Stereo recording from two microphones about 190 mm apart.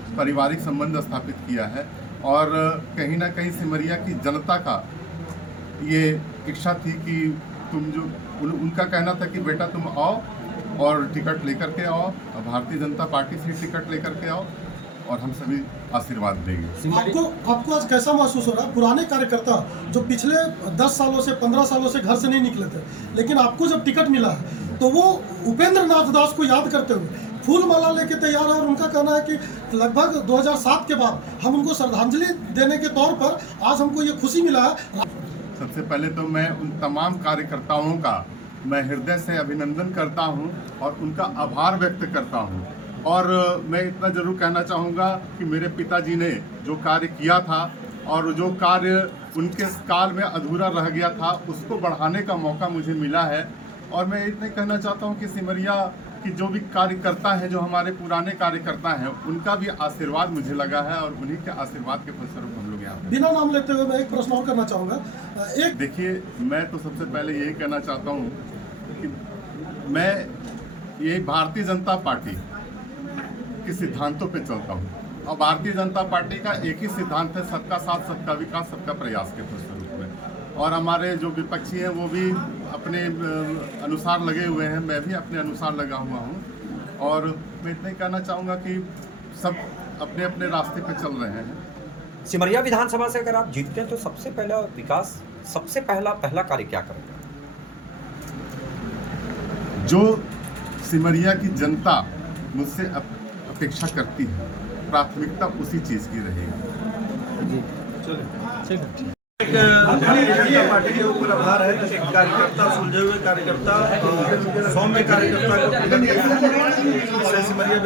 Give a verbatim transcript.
पारिवारिक संबंध स्थापित किया है और कहीं ना कहीं सिमरिया की जनता का ये इच्छा थी कि तुम जो उन, उनका कहना था कि बेटा तुम आओ और टिकट लेकर के आओ, भारतीय जनता पार्टी से टिकट लेकर के आओ और हम सभी आशीर्वाद देंगे। आपको आपको आज कैसा महसूस हो रहा है? पुराने कार्यकर्ता जो पिछले दस सालों से पंद्रह सालों से घर से नहीं निकले थे, लेकिन आपको जब टिकट मिला है तो वो उपेंद्र नाथ दास को याद करते हुए फूल माला लेके तैयार है और उनका कहना है कि लगभग दो हज़ार सात के बाद हम उनको श्रद्धांजलि देने के तौर पर आज हमको ये खुशी मिला है। सबसे पहले तो मैं उन तमाम कार्यकर्ताओं का मैं हृदय से अभिनंदन करता हूं और उनका आभार व्यक्त करता हूं। और मैं इतना ज़रूर कहना चाहूँगा कि मेरे पिताजी ने जो कार्य किया था और जो कार्य उनके काल में अधूरा रह गया था उसको बढ़ाने का मौका मुझे मिला है। और मैं इतना कहना चाहता हूँ कि सिमरिया कि जो भी कार्यकर्ता हैं, जो हमारे पुराने कार्यकर्ता हैं, उनका भी आशीर्वाद मुझे लगा है और उन्हीं के आशीर्वाद के फलस्वरूप हम लोग यहाँ बिना नाम लेते हुए मैं एक प्रश्न और करना चाहूँगा। एक देखिए, मैं तो सबसे पहले यही कहना चाहता हूँ कि मैं ये भारतीय जनता पार्टी के सिद्धांतों पे चलता हूँ और भारतीय जनता पार्टी का एक ही सिद्धांत है, सबका साथ, सबका विकास, सबका प्रयास के फलस्वरूप में। और हमारे जो विपक्षी हैं वो भी अपने अनुसार लगे हुए हैं, मैं भी अपने अनुसार लगा हुआ हूँ। और मैं इतना ही कहना चाहूँगा कि सब अपने अपने रास्ते पे चल रहे हैं। सिमरिया विधानसभा से अगर आप जीतते हैं तो सबसे पहला विकास, सबसे पहला पहला कार्य क्या करेंगे? जो सिमरिया की जनता मुझसे अपेक्षा करती है, प्राथमिकता उसी चीज़ की रहेगी। चलो भारतीय जनता पार्टी के ऊपर आभार है कि कार्यकर्ता, सुलझे हुए कार्यकर्ता, सौम्य कार्यकर्ता को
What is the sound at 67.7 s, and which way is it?
A man's voice, 5° left (ahead or behind).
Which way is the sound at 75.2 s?
5° left (ahead or behind).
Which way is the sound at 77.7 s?
5° left (ahead or behind).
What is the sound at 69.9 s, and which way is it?
A man's voice, 5° left (ahead or behind).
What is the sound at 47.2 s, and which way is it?
A man's voice, 5° left (ahead or behind).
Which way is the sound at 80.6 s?
5° left (ahead or behind).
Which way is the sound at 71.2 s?
5° left (ahead or behind).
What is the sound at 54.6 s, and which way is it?
A man's voice, 5° left (ahead or behind).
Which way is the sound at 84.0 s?
5° left (ahead or behind).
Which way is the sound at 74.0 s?
5° left (ahead or behind).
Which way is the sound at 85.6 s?
5° left (ahead or behind).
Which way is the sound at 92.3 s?
Centre (ahead or behind).